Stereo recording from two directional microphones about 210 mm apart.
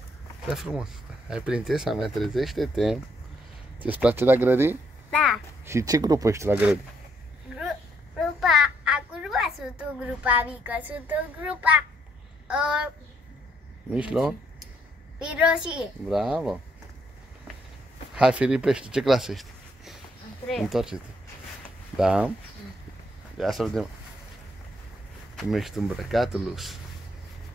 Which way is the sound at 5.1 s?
Centre (ahead or behind).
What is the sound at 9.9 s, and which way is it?
A child's voice, 5° right (ahead or behind).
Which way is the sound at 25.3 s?
Centre (ahead or behind).